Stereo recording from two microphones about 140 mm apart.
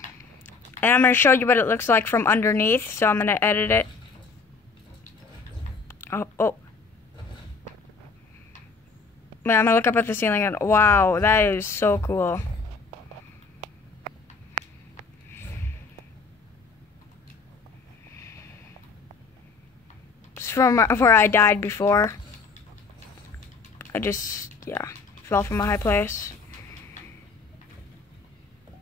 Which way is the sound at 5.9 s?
15° left (ahead or behind).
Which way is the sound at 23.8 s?
20° left (ahead or behind).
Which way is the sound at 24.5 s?
20° left (ahead or behind).